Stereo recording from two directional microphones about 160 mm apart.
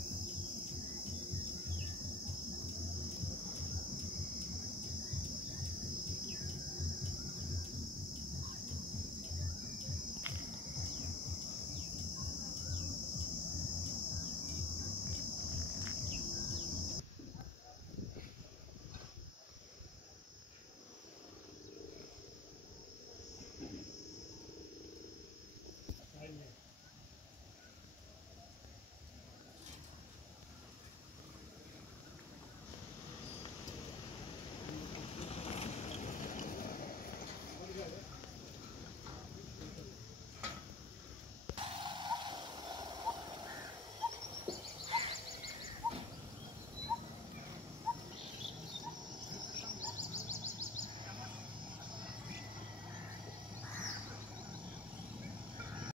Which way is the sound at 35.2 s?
40° left (ahead or behind).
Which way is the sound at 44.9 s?
35° right (ahead or behind).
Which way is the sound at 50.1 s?
50° left (ahead or behind).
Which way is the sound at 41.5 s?
35° right (ahead or behind).